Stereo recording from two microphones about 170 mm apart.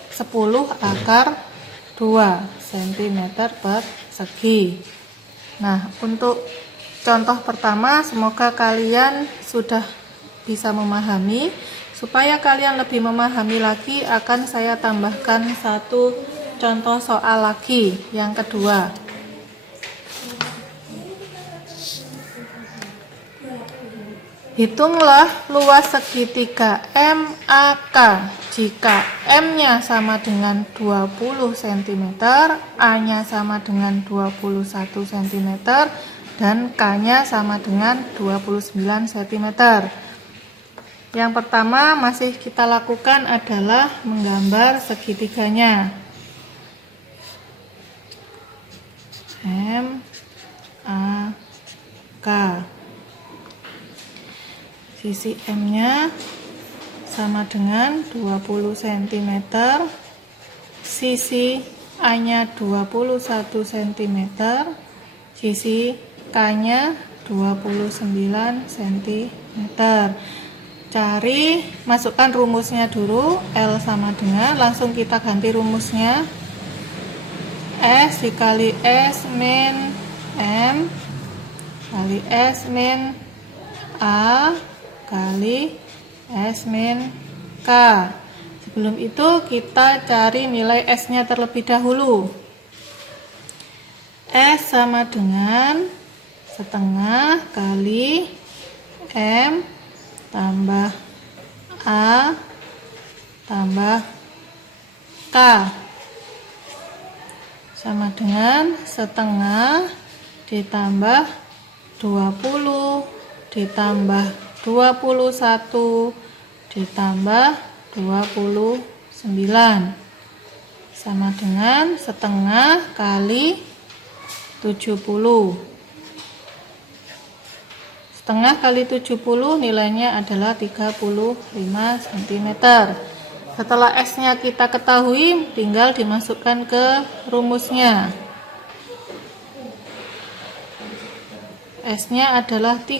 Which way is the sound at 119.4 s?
35° right (ahead or behind).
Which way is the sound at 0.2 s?
30° right (ahead or behind).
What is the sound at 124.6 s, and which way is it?
A woman's voice, 35° right (ahead or behind).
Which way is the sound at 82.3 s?
35° right (ahead or behind).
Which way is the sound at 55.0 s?
40° right (ahead or behind).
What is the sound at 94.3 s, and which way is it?
A woman's voice, 40° right (ahead or behind).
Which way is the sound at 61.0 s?
40° right (ahead or behind).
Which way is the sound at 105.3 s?
35° right (ahead or behind).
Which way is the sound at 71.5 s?
35° right (ahead or behind).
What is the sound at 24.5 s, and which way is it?
Speech, 20° right (ahead or behind).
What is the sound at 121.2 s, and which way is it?
A woman's voice, 35° right (ahead or behind).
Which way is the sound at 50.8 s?
40° right (ahead or behind).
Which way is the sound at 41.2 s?
10° right (ahead or behind).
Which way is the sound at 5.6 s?
15° right (ahead or behind).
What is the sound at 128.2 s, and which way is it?
A woman's voice, 35° right (ahead or behind).